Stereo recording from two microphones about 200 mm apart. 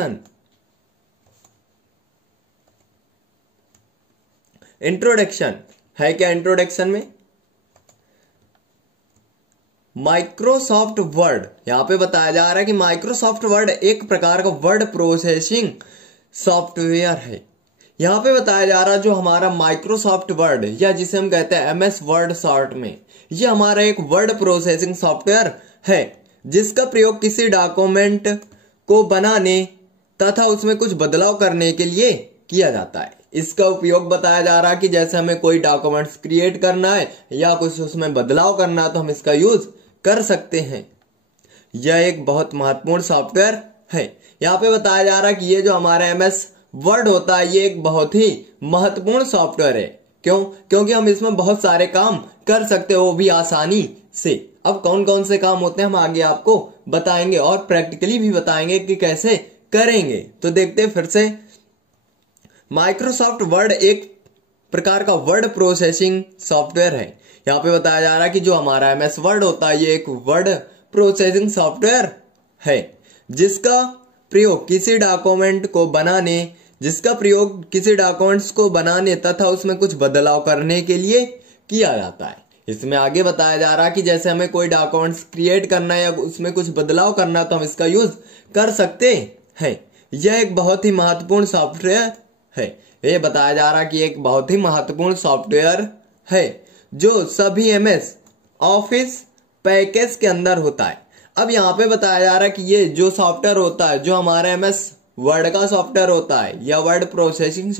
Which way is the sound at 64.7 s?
45° right (ahead or behind).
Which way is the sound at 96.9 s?
45° right (ahead or behind).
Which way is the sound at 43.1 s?
50° right (ahead or behind).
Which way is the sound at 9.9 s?
50° right (ahead or behind).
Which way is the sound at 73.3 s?
45° right (ahead or behind).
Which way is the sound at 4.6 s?
50° right (ahead or behind).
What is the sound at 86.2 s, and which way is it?
Speech, 45° right (ahead or behind).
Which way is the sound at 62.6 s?
50° right (ahead or behind).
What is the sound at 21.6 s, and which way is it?
A man's voice, 45° right (ahead or behind).